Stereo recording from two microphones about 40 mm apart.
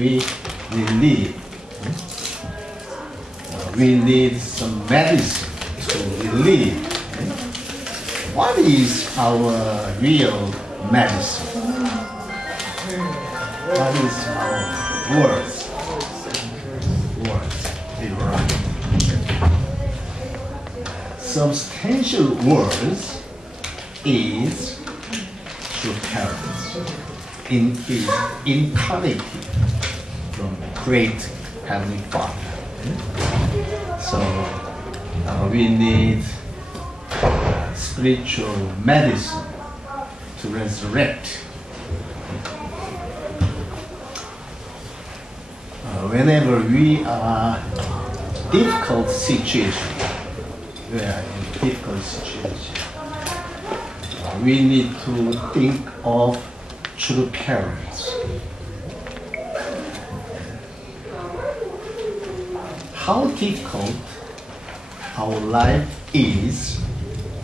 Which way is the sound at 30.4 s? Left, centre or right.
Right.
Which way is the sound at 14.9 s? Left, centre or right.
Right.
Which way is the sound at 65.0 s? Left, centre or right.
Right.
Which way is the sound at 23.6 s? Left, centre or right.
Right.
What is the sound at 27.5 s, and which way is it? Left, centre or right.
Speech, centre.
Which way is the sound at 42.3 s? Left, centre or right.
Right.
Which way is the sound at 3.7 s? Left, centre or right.
Right.